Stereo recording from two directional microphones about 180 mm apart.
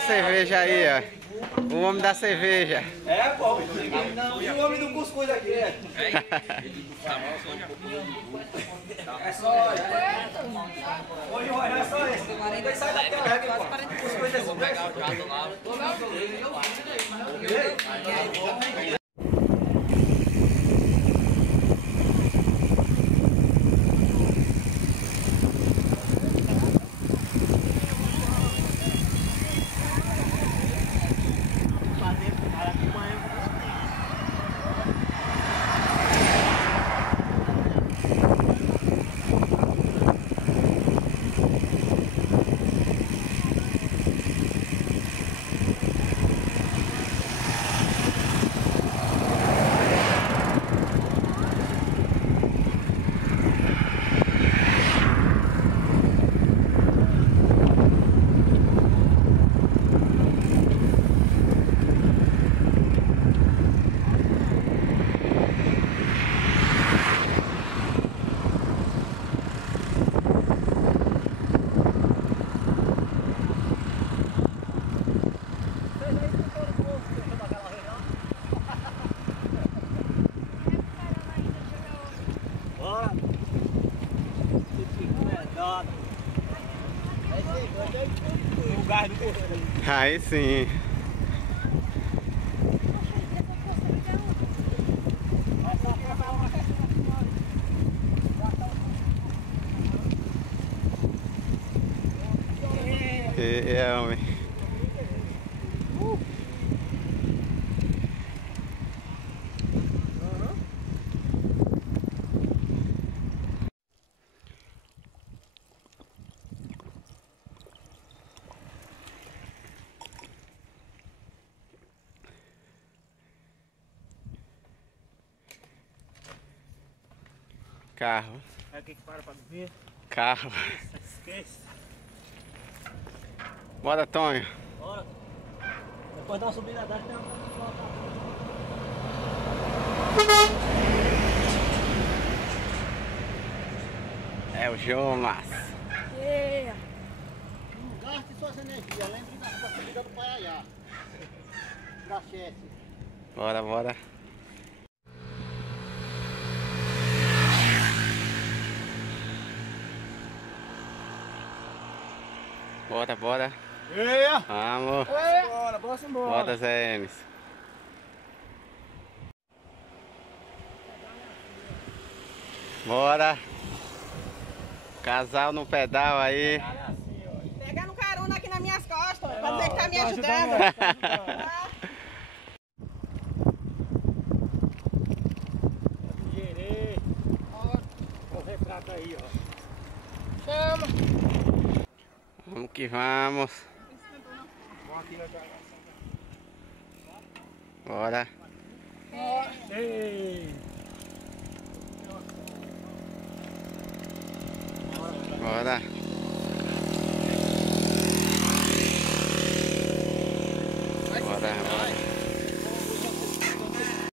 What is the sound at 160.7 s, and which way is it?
Vehicle, 10° right (ahead or behind).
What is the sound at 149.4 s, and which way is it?
Speech, 35° right (ahead or behind).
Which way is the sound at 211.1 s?
20° left (ahead or behind).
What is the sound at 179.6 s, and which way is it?
Speech, 55° left (ahead or behind).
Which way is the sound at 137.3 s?
35° left (ahead or behind).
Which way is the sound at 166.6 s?
10° left (ahead or behind).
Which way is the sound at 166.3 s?
10° left (ahead or behind).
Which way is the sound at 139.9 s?
5° left (ahead or behind).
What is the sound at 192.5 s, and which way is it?
Speech, 10° left (ahead or behind).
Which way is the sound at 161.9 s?
30° right (ahead or behind).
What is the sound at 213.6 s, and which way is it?
Vehicle, 30° left (ahead or behind).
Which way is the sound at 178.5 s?
45° left (ahead or behind).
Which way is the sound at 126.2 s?
25° left (ahead or behind).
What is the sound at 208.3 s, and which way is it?
Vehicle, 65° left (ahead or behind).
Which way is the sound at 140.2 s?
10° right (ahead or behind).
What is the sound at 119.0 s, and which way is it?
Vehicle, 40° right (ahead or behind).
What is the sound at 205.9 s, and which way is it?
Vehicle, 25° right (ahead or behind).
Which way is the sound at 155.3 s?
35° left (ahead or behind).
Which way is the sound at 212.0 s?
65° left (ahead or behind).